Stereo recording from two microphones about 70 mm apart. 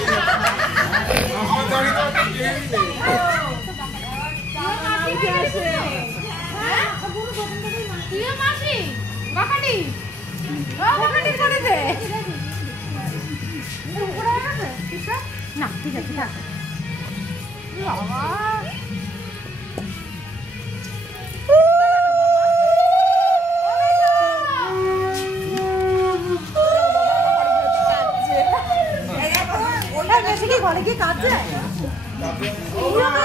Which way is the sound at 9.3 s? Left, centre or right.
Centre.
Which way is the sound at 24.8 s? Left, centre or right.
Centre.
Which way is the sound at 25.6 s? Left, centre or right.
Centre.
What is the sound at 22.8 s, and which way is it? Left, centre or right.
Insect, left.